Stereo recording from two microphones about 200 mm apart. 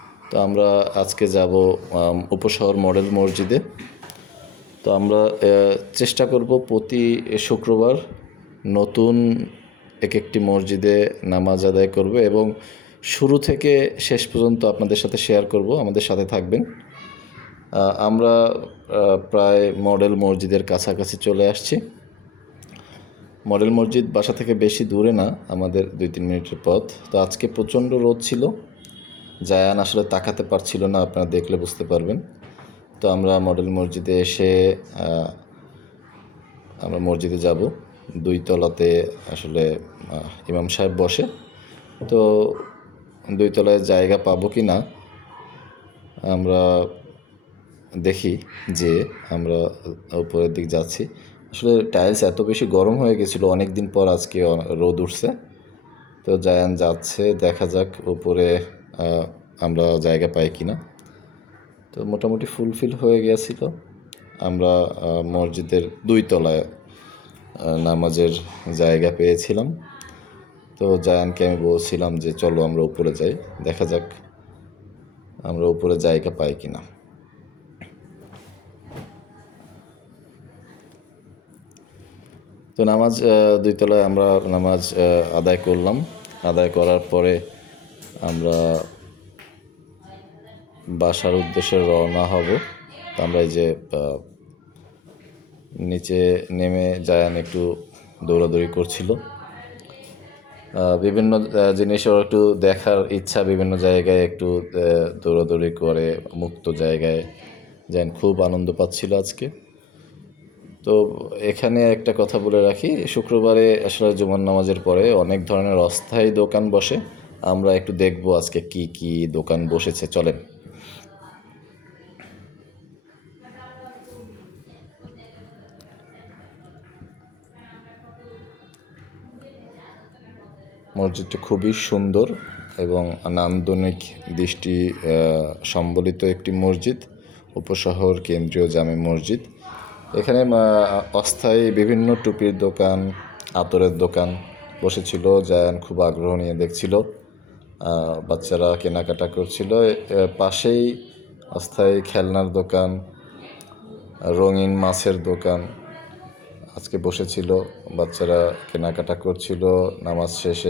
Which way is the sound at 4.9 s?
55° left (ahead or behind).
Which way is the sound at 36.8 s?
45° left (ahead or behind).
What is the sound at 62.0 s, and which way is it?
Speech, 30° left (ahead or behind).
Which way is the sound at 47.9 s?
50° left (ahead or behind).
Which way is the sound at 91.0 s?
45° left (ahead or behind).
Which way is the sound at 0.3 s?
50° left (ahead or behind).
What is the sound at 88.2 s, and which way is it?
Speech, 40° left (ahead or behind).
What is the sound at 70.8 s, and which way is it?
Speech, 40° left (ahead or behind).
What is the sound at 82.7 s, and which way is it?
Speech, 45° left (ahead or behind).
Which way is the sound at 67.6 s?
45° left (ahead or behind).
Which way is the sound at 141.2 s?
45° left (ahead or behind).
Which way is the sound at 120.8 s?
30° left (ahead or behind).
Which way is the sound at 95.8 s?
40° left (ahead or behind).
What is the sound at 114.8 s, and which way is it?
Speech, 40° left (ahead or behind).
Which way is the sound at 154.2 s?
35° left (ahead or behind).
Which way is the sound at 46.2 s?
50° left (ahead or behind).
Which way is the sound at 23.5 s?
40° left (ahead or behind).